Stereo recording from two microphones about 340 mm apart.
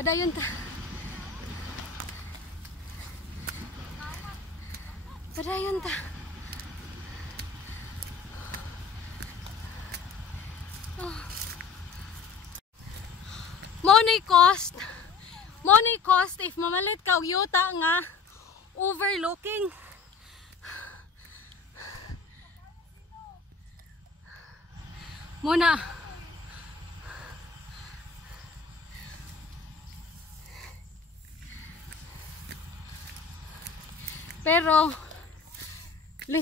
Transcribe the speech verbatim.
Ada yun ta. Ada yun ta. Oh. Money cost. Money cost if mamalit ka og yuta nga overlooking. Muna. Pero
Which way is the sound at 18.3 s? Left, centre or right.
Centre.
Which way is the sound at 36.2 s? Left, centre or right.
Right.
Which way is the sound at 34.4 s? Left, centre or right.
Centre.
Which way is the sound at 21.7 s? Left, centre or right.
Left.